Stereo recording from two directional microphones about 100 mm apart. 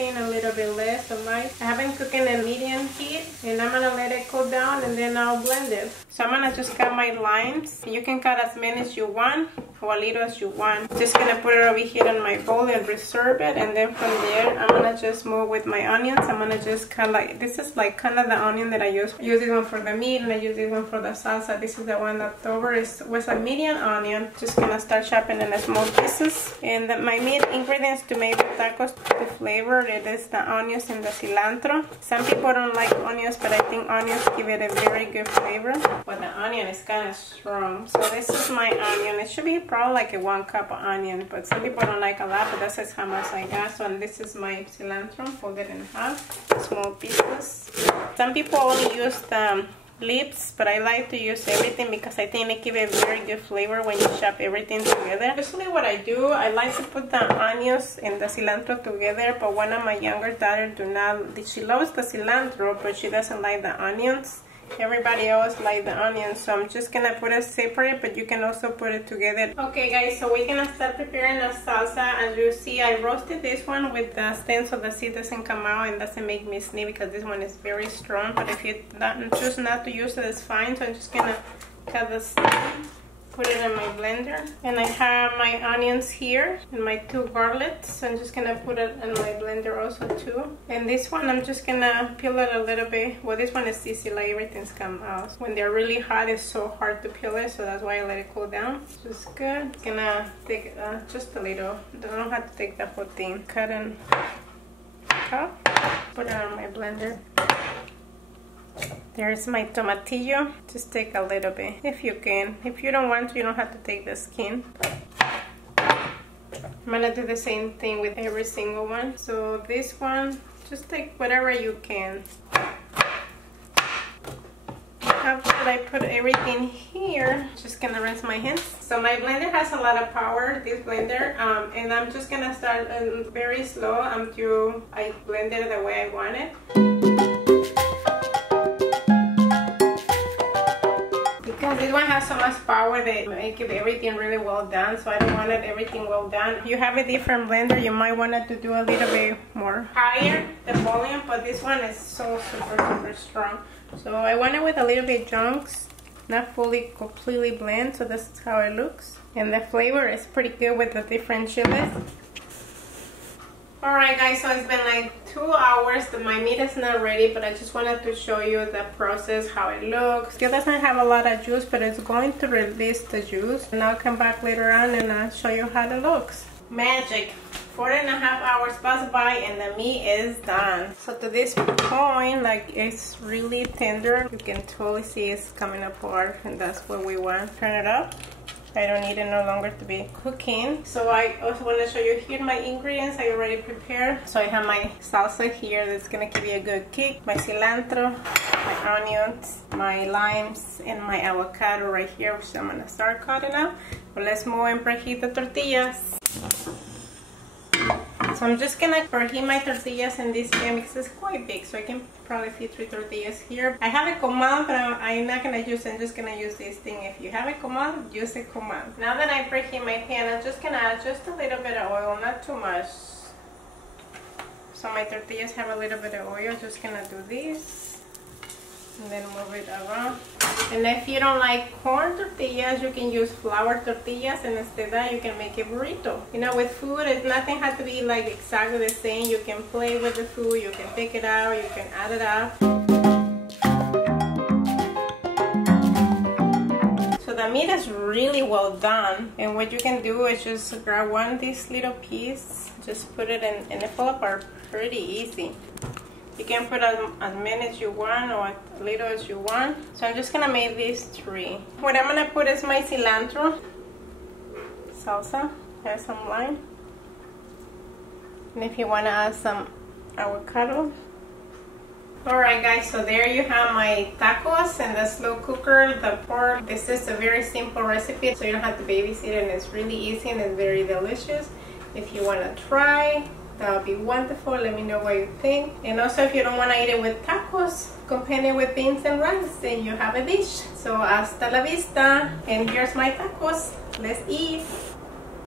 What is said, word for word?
a little bit less of rice. I have been cooking at medium heat, and I'm gonna let it cool down, and then I'll blend it. So I'm gonna just cut my limes. You can cut as many as you want or a little as you want. Just gonna put it over here in my bowl and reserve it, and then from there I'm gonna just move with my onions. I'm gonna just cut like this is like kind of the onion that I use. I use this one for the meat, and I use this one for the salsa. This is the one left over. It was a medium onion. Just gonna start chopping in small pieces. And the, my main ingredients to make the tacos, the flavor, it is the onions and the cilantro. Some people don't like onions, but I think onions give it a very good flavor. But the onion is kind of strong. So this is my onion. It should be probably like a one cup of onion, but some people don't like a lot, but that's just how much I got. So and this is my cilantro, fold it in half, small pieces. Some people only use the leaves, but I like to use everything because I think they give a very good flavor when you chop everything together. Usually what I do, I like to put the onions and the cilantro together, but one of my younger daughters do not, she loves the cilantro, but she doesn't like the onions. Everybody else like the onions, so I'm just gonna put it separate, but you can also put it together. Okay guys, so we're gonna start preparing a salsa. As you see, I roasted this one with the stem so the seed doesn't come out and doesn't make me sneeze, because this one is very strong. But if you choose not to use it, it's fine. So I'm just gonna cut the stem, put it in my blender, and I have my onions here and my two garlics. So I'm just gonna put it in my blender also too. And this one I'm just gonna peel it a little bit. Well, this one is easy, like everything's come out. When they're really hot, it's so hard to peel it, so that's why I let it cool down. Just good. Just gonna take uh, just a little. Don't have to take the whole thing. Cut and cut. Put it on my blender. There's my tomatillo. Just take a little bit if you can. If you don't want to, you don't have to take the skin. I'm gonna do the same thing with every single one. So this one, just take whatever you can. After I put everything here, just gonna rinse my hands. So my blender has a lot of power, this blender, um, and I'm just gonna start um, very slow until I blend it the way I want it. Because this one has so much power that make everything really well done, so I don't want it everything well done. If you have a different blender, you might want it to do a little bit more higher the volume, but this one is so super super strong. So I want it with a little bit chunks, not fully completely blend, so this is how it looks. And the flavor is pretty good with the different chilies. Alright guys, so it's been like two hours. My meat is not ready, but I just wanted to show you the process, how it looks. Still doesn't have a lot of juice, but it's going to release the juice. And I'll come back later on and I'll show you how it looks. Magic! Four and a half hours pass by and the meat is done. So to this point, like, it's really tender. You can totally see it's coming apart, and that's what we want. Turn it up. I don't need it no longer to be cooking. So I also want to show you here my ingredients I already prepared. So I have my salsa here that's gonna give you a good kick. My cilantro, my onions, my limes, and my avocado right here, which I'm gonna start cutting up. But let's move and preheat the tortillas. So I'm just gonna preheat my tortillas in this pan because it's quite big, so I can probably fit three tortillas here. I have a comal, but I'm not gonna use it. I'm just gonna use this thing. If you have a comal, use a comal. Now that I preheat my pan, I'm just gonna add just a little bit of oil, not too much. So my tortillas have a little bit of oil. Just gonna do this and then move it around. And if you don't like corn tortillas, you can use flour tortillas, and instead of that you can make a burrito. You know, with food, it's nothing has to be like exactly the same. You can play with the food, you can pick it out, you can add it up. So the meat is really well done, and what you can do is just grab one this little piece, just put it in, and it fall apart pretty easy. You can put as, as many as you want or as little as you want. So I'm just gonna make these three. What I'm gonna put is my cilantro, salsa, add some lime, and if you wanna add some avocado. Alright guys, so there you have my tacos in the slow cooker, the pork. This is a very simple recipe, so you don't have to babysit it, and it's really easy and it's very delicious. If you wanna try, that would be wonderful. Let me know what you think. And also, if you don't want to eat it with tacos, combine it with beans and rice, and you have a dish. So hasta la vista, and here's my tacos. Let's eat.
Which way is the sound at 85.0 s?
10° right (ahead or behind).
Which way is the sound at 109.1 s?
20° right (ahead or behind).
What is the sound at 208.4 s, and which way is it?
A woman's voice, 20° right (ahead or behind).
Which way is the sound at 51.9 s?
15° right (ahead or behind).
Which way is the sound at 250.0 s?
25° left (ahead or behind).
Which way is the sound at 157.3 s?
30° right (ahead or behind).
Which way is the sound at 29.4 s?
20° right (ahead or behind).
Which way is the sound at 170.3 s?
35° right (ahead or behind).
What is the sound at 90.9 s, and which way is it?
Speech, 15° right (ahead or behind).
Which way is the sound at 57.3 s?
20° right (ahead or behind).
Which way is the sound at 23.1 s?
5° right (ahead or behind).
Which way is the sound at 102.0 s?
10° right (ahead or behind).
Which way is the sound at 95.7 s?
15° right (ahead or behind).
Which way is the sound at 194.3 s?
30° right (ahead or behind).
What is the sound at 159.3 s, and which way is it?
Speech, 35° right (ahead or behind).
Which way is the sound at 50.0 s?
20° right (ahead or behind).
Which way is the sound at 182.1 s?
30° right (ahead or behind).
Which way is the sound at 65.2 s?
20° right (ahead or behind).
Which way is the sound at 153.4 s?
20° right (ahead or behind).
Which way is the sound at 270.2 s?
25° left (ahead or behind).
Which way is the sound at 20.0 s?
5° right (ahead or behind).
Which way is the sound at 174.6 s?
35° right (ahead or behind).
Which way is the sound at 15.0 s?
15° right (ahead or behind).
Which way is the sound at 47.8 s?
5° right (ahead or behind).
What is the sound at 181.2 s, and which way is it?
Speech, 35° right (ahead or behind).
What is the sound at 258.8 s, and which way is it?
A woman's voice, 10° left (ahead or behind).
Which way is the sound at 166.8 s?
10° right (ahead or behind).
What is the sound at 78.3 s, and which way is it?
Dishes, centre (ahead or behind).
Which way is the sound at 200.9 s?
30° right (ahead or behind).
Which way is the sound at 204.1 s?
25° right (ahead or behind).